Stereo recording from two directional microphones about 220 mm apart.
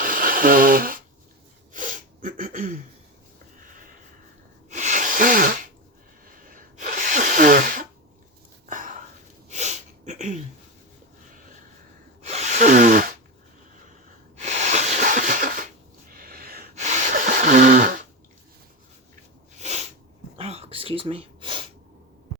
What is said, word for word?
Oh, excuse me.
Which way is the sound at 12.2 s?
30° right (ahead or behind).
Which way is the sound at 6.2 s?
40° right (ahead or behind).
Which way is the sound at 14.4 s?
30° right (ahead or behind).